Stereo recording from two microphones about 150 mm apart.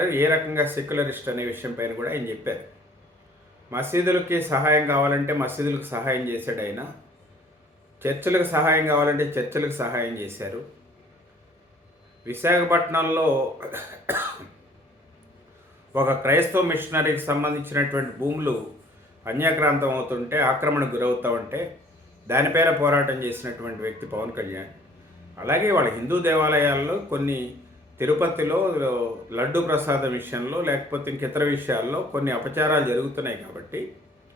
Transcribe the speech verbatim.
ఏ రకంగా సెక్యులరిస్ట్ అనే విషయం పైన కూడా ఆయన చెప్పారు. మసీదులకి సహాయం కావాలంటే మసీదులకు సహాయం చేశాడు ఆయన, చర్చిలకు సహాయం కావాలంటే చర్చిలకు సహాయం చేశారు. విశాఖపట్నంలో ఒక క్రైస్తవ మిషనరీకి సంబంధించినటువంటి భూములు అన్యాక్రాంతం అవుతుంటే, ఆక్రమణకు గురవుతూ ఉంటే దానిపైన పోరాటం చేసినటువంటి వ్యక్తి పవన్ కళ్యాణ్. అలాగే వాళ్ళ హిందూ దేవాలయాల్లో కొన్ని తిరుపతిలో లడ్డు ప్రసాదం విషయంలో లేకపోతే ఇంకితర విషయాల్లో కొన్ని అపచారాలు జరుగుతున్నాయి కాబట్టి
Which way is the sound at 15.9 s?
15° right (ahead or behind).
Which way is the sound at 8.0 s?
15° right (ahead or behind).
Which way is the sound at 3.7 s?
15° right (ahead or behind).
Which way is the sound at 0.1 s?
15° right (ahead or behind).